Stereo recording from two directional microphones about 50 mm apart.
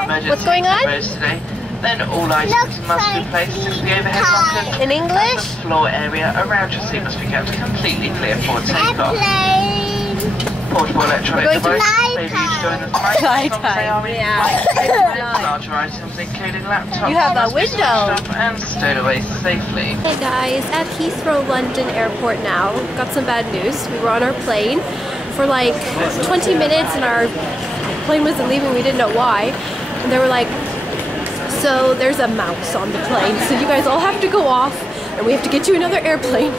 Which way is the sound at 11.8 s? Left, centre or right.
Centre.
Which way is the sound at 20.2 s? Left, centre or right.
Centre.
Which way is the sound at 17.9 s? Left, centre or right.
Centre.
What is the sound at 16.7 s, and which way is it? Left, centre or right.
Speech, centre.